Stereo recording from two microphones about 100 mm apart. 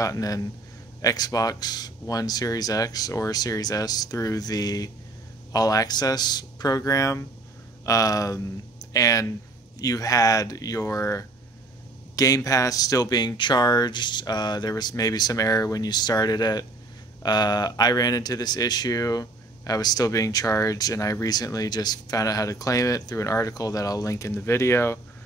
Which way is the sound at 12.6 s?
35° left (ahead or behind).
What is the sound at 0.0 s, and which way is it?
A man's voice, 35° left (ahead or behind).